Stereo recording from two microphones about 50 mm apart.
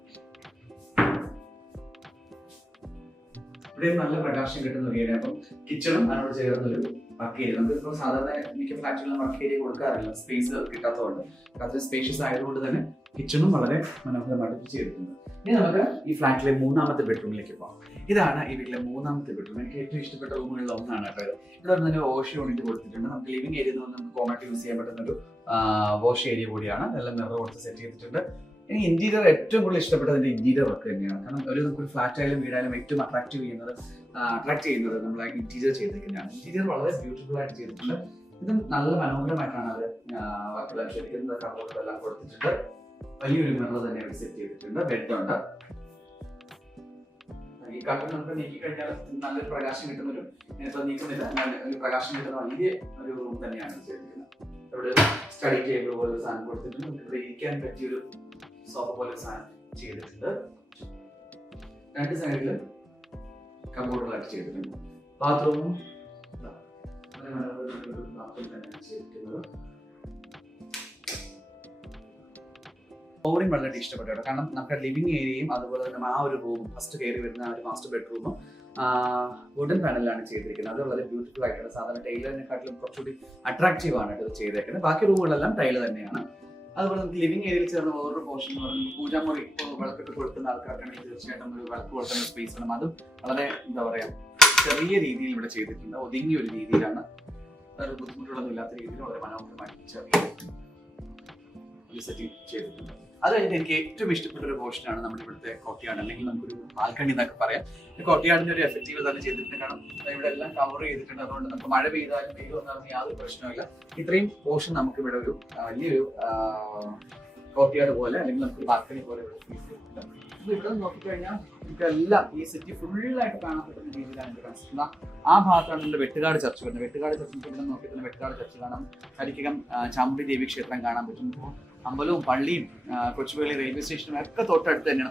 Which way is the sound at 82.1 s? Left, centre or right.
Centre.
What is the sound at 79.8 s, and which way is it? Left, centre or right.
Speech, right.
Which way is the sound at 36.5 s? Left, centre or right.
Centre.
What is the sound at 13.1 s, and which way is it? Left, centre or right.
Speech, centre.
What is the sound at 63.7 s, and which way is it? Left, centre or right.
A man's voice, centre.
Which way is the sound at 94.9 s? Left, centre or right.
Centre.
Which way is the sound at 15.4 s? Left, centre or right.
Centre.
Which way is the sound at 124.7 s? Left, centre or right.
Right.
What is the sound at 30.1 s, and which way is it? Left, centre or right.
Speech, left.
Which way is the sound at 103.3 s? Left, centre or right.
Centre.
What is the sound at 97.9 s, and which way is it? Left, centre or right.
Speech, centre.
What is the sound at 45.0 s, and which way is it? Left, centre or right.
Speech, centre.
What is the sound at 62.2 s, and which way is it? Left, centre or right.
A man's voice, centre.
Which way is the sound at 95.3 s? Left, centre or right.
Right.